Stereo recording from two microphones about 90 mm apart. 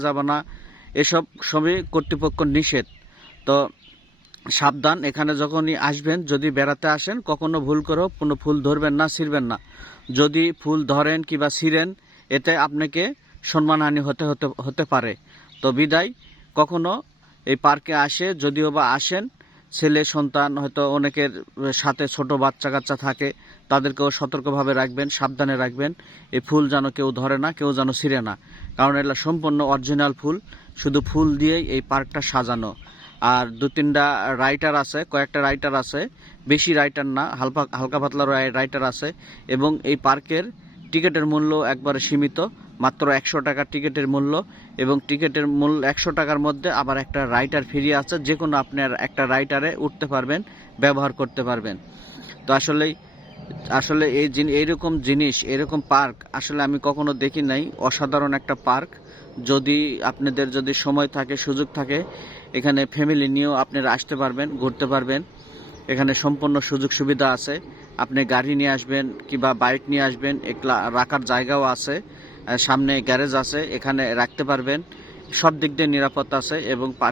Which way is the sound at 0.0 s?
20° right (ahead or behind).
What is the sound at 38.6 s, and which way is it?
Speech, 20° right (ahead or behind).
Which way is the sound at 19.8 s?
20° right (ahead or behind).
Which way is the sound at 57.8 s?
20° right (ahead or behind).